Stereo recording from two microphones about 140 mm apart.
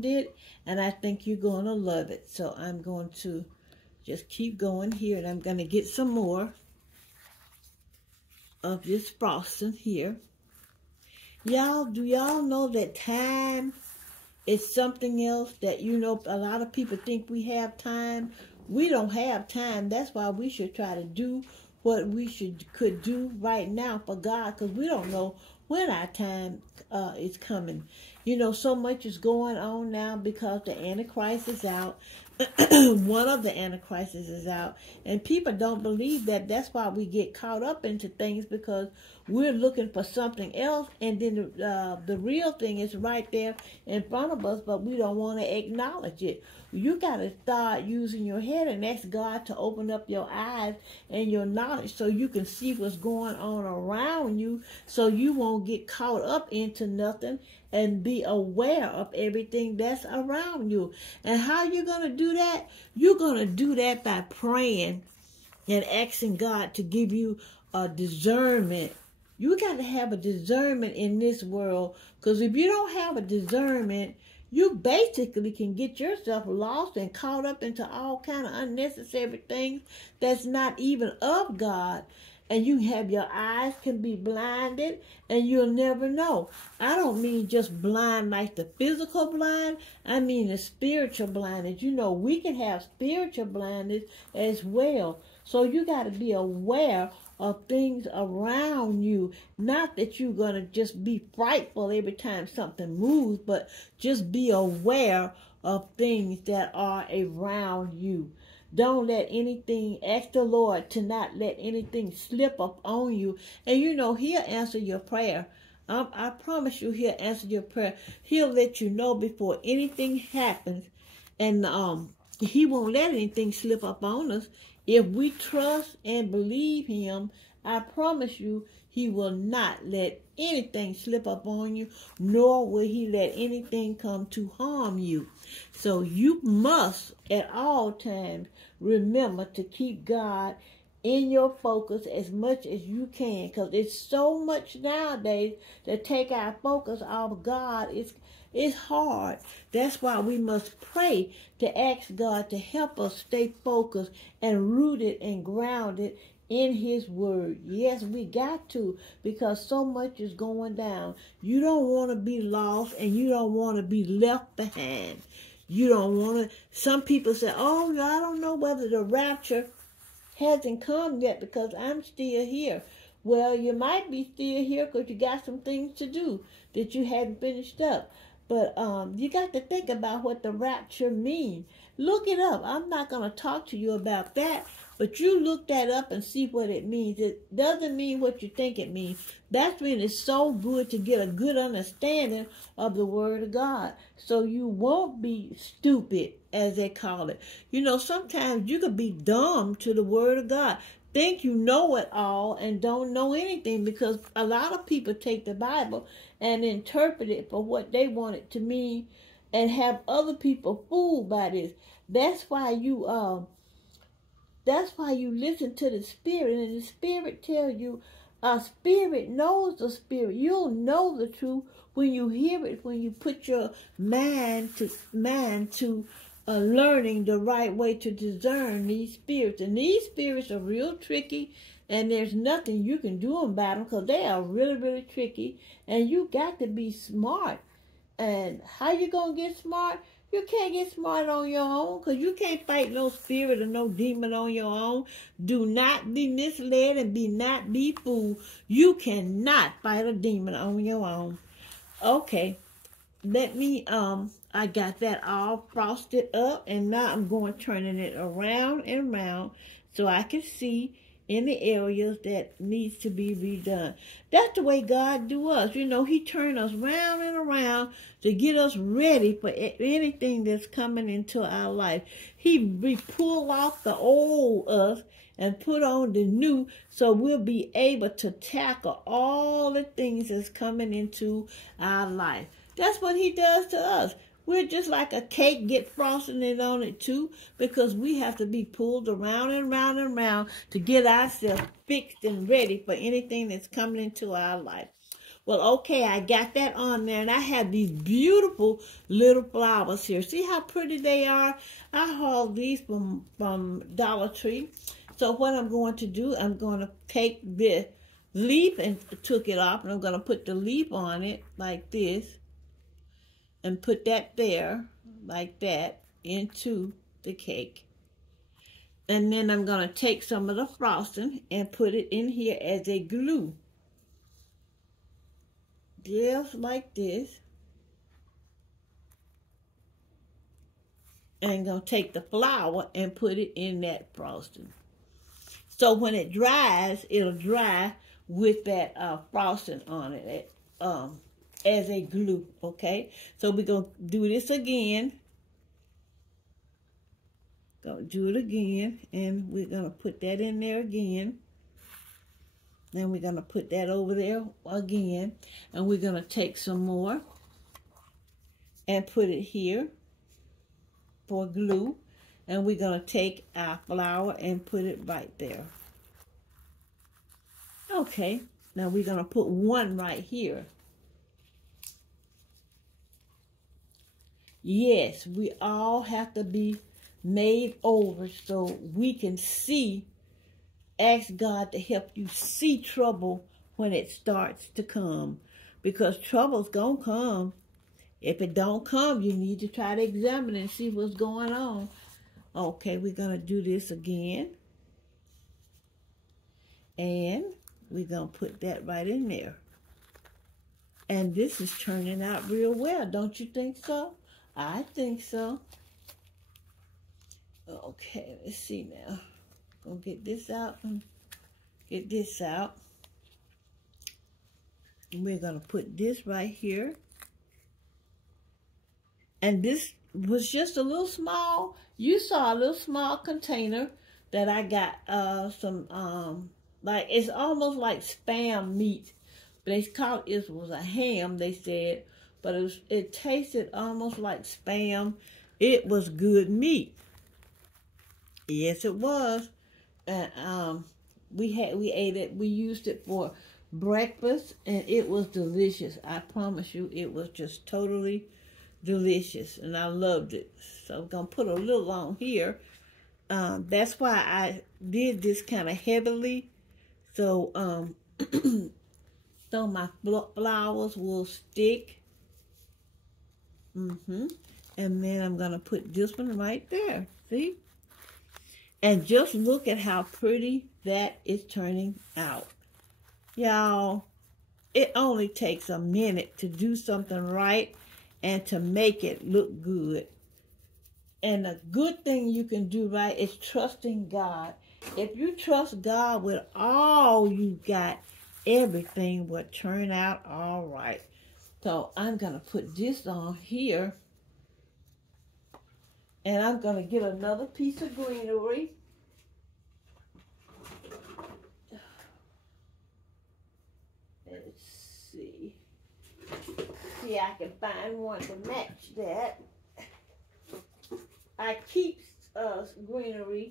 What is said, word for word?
it, and I think you're going to love it. So I'm going to just keep going here, and I'm going to get some more of this frosting here. Y'all, do y'all know that time is something else that, you know, a lot of people think we have time. We don't have time. That's why we should try to do what we should could do right now for God, because we don't know when our time uh, is coming. You know, so much is going on now because the Antichrist is out. One of the Antichrists is out. And people don't believe that. That's why we get caught up into things, because we're looking for something else. And then uh, the real thing is right there in front of us, but we don't want to acknowledge it. You got to start using your head and ask God to open up your eyes and your knowledge so you can see what's going on around you, so you won't get caught up into nothing, and be aware of everything that's around you. And how you going to do that? You're going to do that by praying and asking God to give you a discernment. You got to have a discernment in this world, because if you don't have a discernment, you basically can get yourself lost and caught up into all kind of unnecessary things that's not even of God. And you have your eyes can be blinded, and you'll never know. I don't mean just blind like the physical blind. I mean the spiritual blindness. You know, we can have spiritual blindness as well. So you got to be aware of things around you. Not that you're going to just be frightful every time something moves, but just be aware of things that are around you. Don't let anything, ask the Lord to not let anything slip up on you. And you know, He'll answer your prayer. Um, I promise you, He'll answer your prayer. He'll let you know before anything happens. And um, He won't let anything slip up on us. If we trust and believe Him, I promise you, He will not let anything slip up on you, nor will He let anything come to harm you. So you must, at all times, remember to keep God in your focus as much as you can, because it's so much nowadays to take our focus off of God. It's, it's hard. That's why we must pray to ask God to help us stay focused and rooted and grounded in His word. Yes, we got to, because so much is going down. You don't want to be lost, and you don't want to be left behind. You don't want to. Some people say, oh, I don't know whether the rapture hasn't come yet because I'm still here. Well, you might be still here because you got some things to do that you hadn't finished up. But um, you got to think about what the rapture means. Look it up. I'm not going to talk to you about that, but you look that up and see what it means. It doesn't mean what you think it means. That's when it's so good to get a good understanding of the Word of God, so you won't be stupid, as they call it. You know, sometimes you could be dumb to the Word of God. Think you know it all and don't know anything, because a lot of people take the Bible and interpret it for what they want it to mean and have other people fooled by this. That's why you um that's why you listen to the Spirit, and the Spirit tells you, a spirit knows the Spirit. You'll know the truth when you hear it, when you put your mind to mind to Uh, learning the right way to discern these spirits. And these spirits are real tricky, and there's nothing you can do about them, because they are really, really tricky, and you got to be smart. And how you going to get smart? You can't get smart on your own, because you can't fight no spirit or no demon on your own. Do not be misled and be not be fooled. You cannot fight a demon on your own. Okay, let me... um. I got that all frosted up, and now I'm going turning it around and around so I can see in the areas that needs to be redone. That's the way God do us. You know, he turn us round and around to get us ready for anything that's coming into our life. He we pull off the old us and put on the new, so we'll be able to tackle all the things that's coming into our life. That's what he does to us. We're just like a cake, get frosting on it too, because we have to be pulled around and round and round to get ourselves fixed and ready for anything that's coming into our life. Well, okay, I got that on there, and I have these beautiful little flowers here. See how pretty they are? I hauled these from, from Dollar Tree. So what I'm going to do, I'm going to take this leaf and took it off, and I'm going to put the leaf on it like this. And put that there, like that, into the cake. And then I'm going to take some of the frosting and put it in here as a glue. Just like this. And I'm going to take the flour and put it in that frosting. So when it dries, it'll dry with that uh, frosting on it. Um... as a glue, okay? So we're going to do this again. Going to do it again, and we're going to put that in there again. Then we're going to put that over there again, and we're going to take some more and put it here for glue, and we're going to take our flour and put it right there. Okay, now we're going to put one right here. Yes, we all have to be made over so we can see, ask God to help you see trouble when it starts to come. Because trouble's going to come. If it don't come, you need to try to examine and see what's going on. Okay, we're going to do this again. And we're going to put that right in there. And this is turning out real well, don't you think so? I think so. Okay, let's see now. Gonna get this out and get this out. And we're gonna put this right here. And this was just a little small, you saw a little small container that I got uh some um like it's almost like Spam meat. They called it was a ham, they said. But it, was, it tasted almost like Spam. It was good meat. Yes, it was. And um, we had we ate it. We used it for breakfast, and it was delicious. I promise you, it was just totally delicious, and I loved it. So I'm gonna put a little on here. Um, that's why I did this kind of heavily, so um, so my flowers will stick. Mm-hmm. And then I'm going to put this one right there. See? And just look at how pretty that is turning out. Y'all, it only takes a minute to do something right and to make it look good. And the good thing you can do right is trusting God. If you trust God with all you got, everything will turn out all right. So I'm going to put this on here. And I'm going to get another piece of greenery. Let's see. See, I can find one to match that. I keep uh, greenery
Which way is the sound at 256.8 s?
60° left (ahead or behind).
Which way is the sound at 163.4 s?
50° left (ahead or behind).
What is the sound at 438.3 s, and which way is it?
Speech, 60° left (ahead or behind).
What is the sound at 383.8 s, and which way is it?
Speech, 65° left (ahead or behind).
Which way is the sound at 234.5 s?
30° left (ahead or behind).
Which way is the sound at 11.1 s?
50° left (ahead or behind).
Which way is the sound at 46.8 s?
40° left (ahead or behind).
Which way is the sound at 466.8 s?
65° left (ahead or behind).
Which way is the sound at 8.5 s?
50° left (ahead or behind).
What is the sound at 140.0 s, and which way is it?
Speech, 40° left (ahead or behind).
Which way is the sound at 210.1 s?
40° left (ahead or behind).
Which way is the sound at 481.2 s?
45° left (ahead or behind).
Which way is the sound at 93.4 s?
40° left (ahead or behind).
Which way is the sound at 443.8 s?
25° left (ahead or behind).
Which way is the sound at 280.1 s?
60° left (ahead or behind).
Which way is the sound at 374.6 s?
45° left (ahead or behind).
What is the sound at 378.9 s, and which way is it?
A woman's voice, 45° left (ahead or behind).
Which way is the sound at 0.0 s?
40° left (ahead or behind).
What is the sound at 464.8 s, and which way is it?
Speech, 55° left (ahead or behind).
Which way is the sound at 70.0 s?
45° left (ahead or behind).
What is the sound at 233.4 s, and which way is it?
Speech, 40° left (ahead or behind).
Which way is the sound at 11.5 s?
55° left (ahead or behind).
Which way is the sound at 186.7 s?
40° left (ahead or behind).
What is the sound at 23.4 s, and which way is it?
Speech, 45° left (ahead or behind).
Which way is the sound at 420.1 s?
55° left (ahead or behind).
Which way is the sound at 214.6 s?
35° left (ahead or behind).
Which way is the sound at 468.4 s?
65° left (ahead or behind).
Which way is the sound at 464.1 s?
40° left (ahead or behind).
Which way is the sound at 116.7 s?
45° left (ahead or behind).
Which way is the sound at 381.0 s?
45° left (ahead or behind).